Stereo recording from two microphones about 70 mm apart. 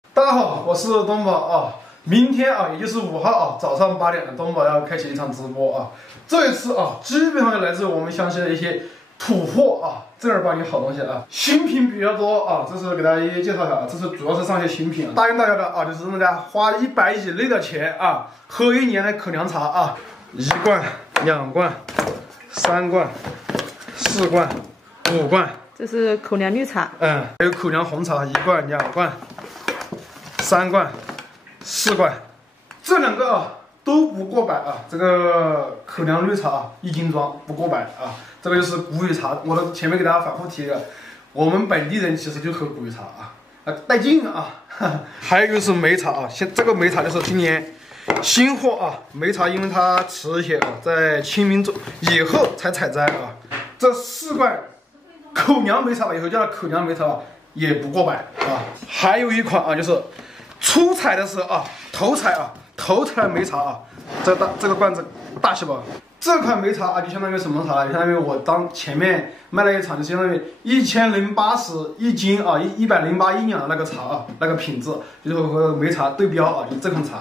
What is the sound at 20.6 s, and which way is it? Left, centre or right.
Chopping, centre.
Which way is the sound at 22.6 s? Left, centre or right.
Centre.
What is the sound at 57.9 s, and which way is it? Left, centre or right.
Speech, centre.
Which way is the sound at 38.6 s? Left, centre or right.
Centre.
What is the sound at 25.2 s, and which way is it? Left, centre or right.
Speech, centre.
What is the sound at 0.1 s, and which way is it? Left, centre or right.
A man's voice, centre.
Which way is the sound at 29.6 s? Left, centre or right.
Centre.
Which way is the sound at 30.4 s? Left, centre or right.
Centre.